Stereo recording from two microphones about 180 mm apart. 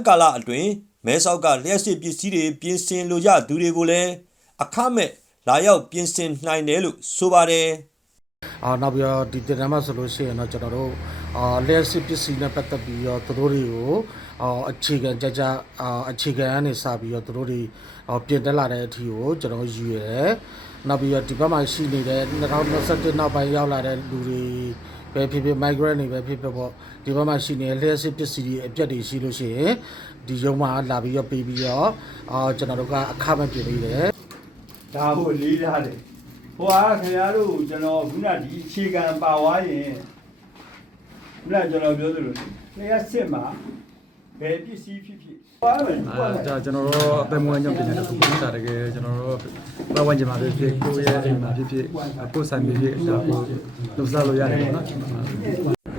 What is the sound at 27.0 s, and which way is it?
Speech, 25° right (ahead or behind).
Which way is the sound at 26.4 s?
10° right (ahead or behind).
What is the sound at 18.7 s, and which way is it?
Speech, 25° right (ahead or behind).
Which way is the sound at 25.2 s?
25° right (ahead or behind).